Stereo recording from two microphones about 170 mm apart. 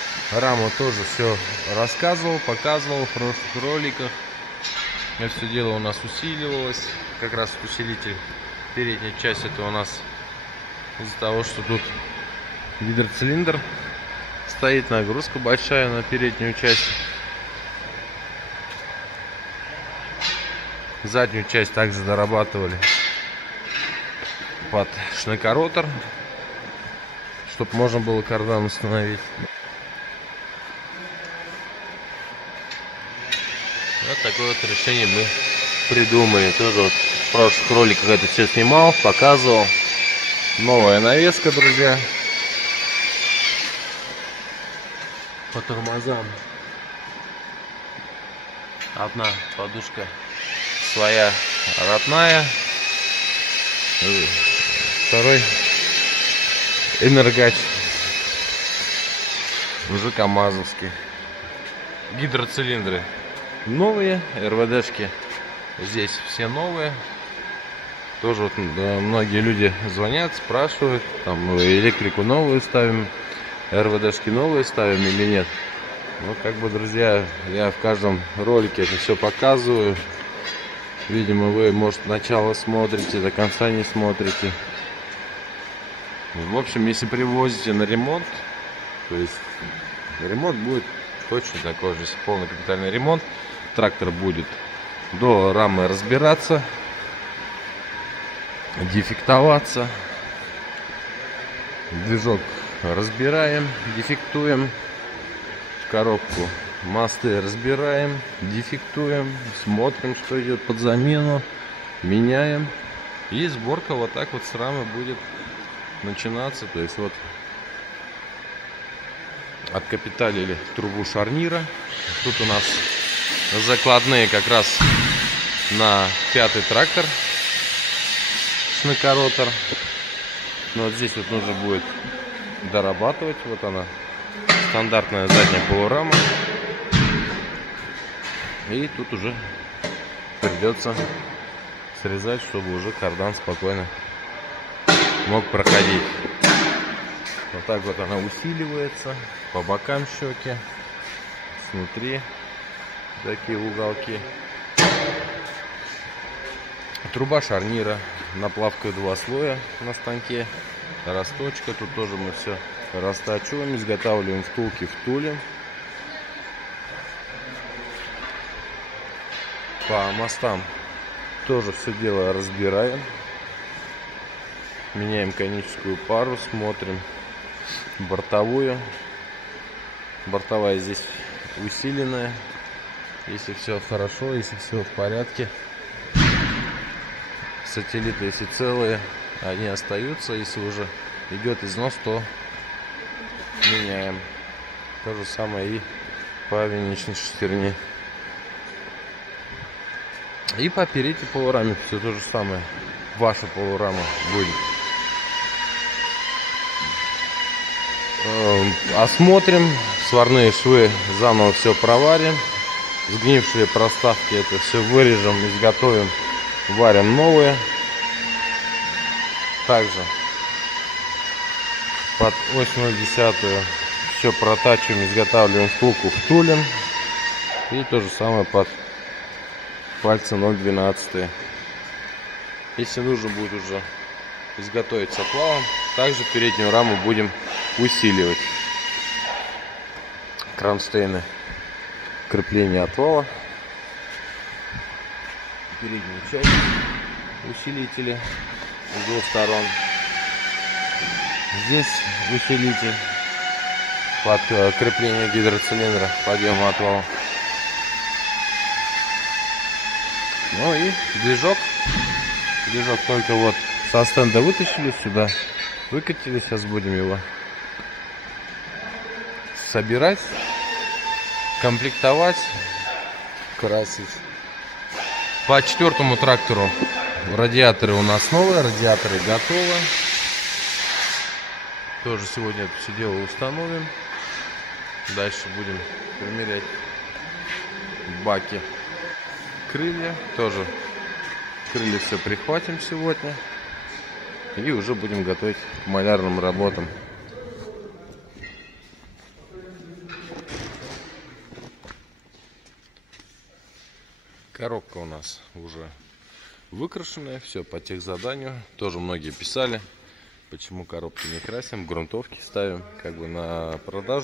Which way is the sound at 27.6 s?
5° right (ahead or behind).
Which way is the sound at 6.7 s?
15° right (ahead or behind).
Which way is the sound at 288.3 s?
10° left (ahead or behind).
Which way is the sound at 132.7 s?
10° left (ahead or behind).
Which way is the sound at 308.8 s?
5° left (ahead or behind).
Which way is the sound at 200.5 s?
5° left (ahead or behind).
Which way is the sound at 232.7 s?
Centre (ahead or behind).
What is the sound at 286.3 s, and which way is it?
Speech, 15° left (ahead or behind).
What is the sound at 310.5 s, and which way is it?
Speech, 10° right (ahead or behind).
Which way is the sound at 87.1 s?
Centre (ahead or behind).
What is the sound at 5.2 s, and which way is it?
Speech, 5° right (ahead or behind).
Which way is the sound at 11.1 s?
5° right (ahead or behind).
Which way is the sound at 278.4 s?
15° right (ahead or behind).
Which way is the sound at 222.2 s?
10° left (ahead or behind).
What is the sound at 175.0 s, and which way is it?
Speech, 10° left (ahead or behind).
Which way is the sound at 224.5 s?
10° left (ahead or behind).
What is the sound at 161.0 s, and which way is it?
Speech, 5° right (ahead or behind).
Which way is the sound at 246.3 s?
15° left (ahead or behind).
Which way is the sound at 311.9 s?
10° left (ahead or behind).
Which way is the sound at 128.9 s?
5° left (ahead or behind).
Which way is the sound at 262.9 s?
Centre (ahead or behind).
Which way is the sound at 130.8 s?
10° left (ahead or behind).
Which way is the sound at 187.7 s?
10° left (ahead or behind).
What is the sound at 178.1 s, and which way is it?
Speech, 10° left (ahead or behind).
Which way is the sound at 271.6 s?
Centre (ahead or behind).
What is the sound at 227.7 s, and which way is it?
Speech, 10° left (ahead or behind).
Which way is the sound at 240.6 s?
10° left (ahead or behind).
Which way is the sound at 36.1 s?
10° left (ahead or behind).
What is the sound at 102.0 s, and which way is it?
Speech, 15° left (ahead or behind).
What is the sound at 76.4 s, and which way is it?
Speech, 15° left (ahead or behind).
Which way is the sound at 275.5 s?
5° left (ahead or behind).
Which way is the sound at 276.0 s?
5° right (ahead or behind).